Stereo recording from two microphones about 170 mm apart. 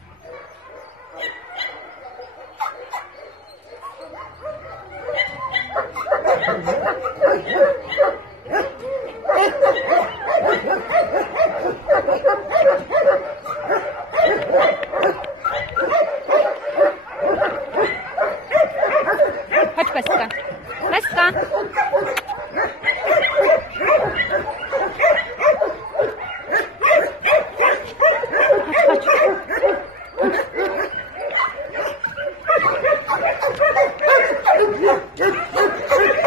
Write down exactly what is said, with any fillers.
Chodź, Pestka. Pestka. Chodź, chodź.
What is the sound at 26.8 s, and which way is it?
Dog, 45° left (ahead or behind).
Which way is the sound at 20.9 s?
Centre (ahead or behind).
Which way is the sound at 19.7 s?
Centre (ahead or behind).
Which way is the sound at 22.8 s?
60° right (ahead or behind).